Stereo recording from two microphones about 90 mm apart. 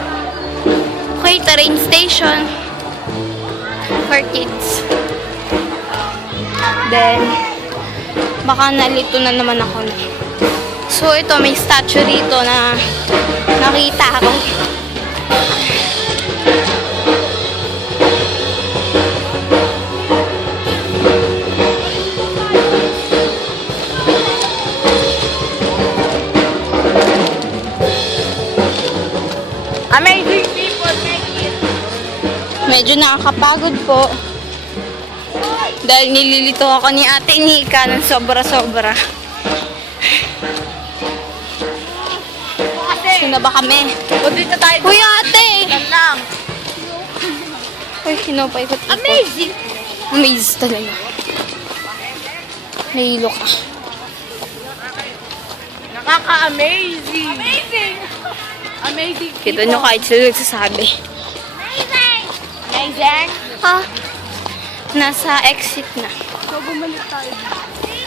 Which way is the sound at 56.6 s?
10° right (ahead or behind).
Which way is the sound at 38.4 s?
35° left (ahead or behind).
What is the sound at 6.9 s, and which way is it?
Music, 20° left (ahead or behind).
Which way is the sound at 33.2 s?
35° left (ahead or behind).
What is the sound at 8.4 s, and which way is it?
Speech, centre (ahead or behind).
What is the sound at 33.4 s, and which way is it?
Speech, 55° left (ahead or behind).